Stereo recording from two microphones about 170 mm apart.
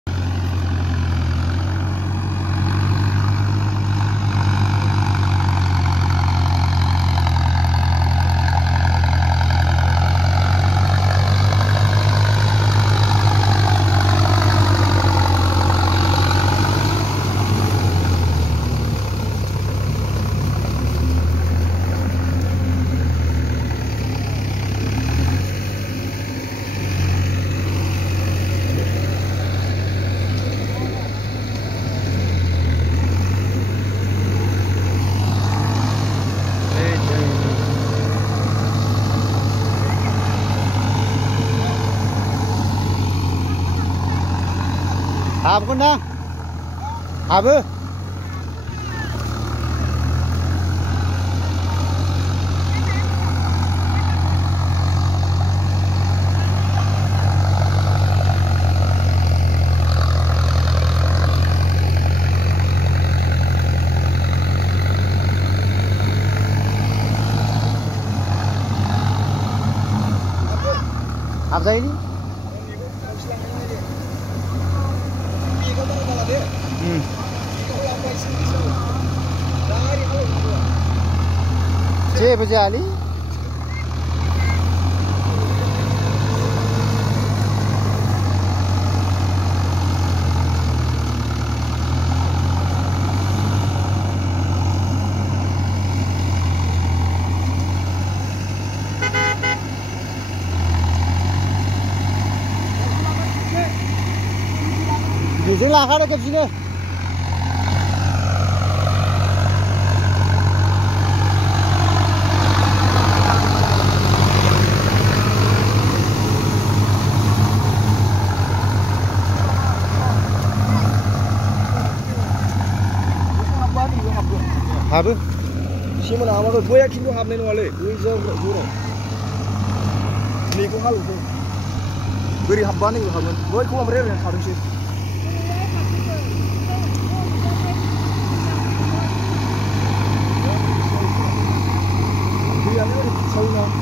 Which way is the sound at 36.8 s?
5° right (ahead or behind).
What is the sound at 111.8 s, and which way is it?
Vehicle, 15° right (ahead or behind).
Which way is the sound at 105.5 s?
30° right (ahead or behind).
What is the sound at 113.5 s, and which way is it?
Vehicle, 25° left (ahead or behind).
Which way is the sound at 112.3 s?
Centre (ahead or behind).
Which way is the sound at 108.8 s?
10° right (ahead or behind).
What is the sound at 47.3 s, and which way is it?
Speech, 30° right (ahead or behind).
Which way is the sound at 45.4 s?
40° right (ahead or behind).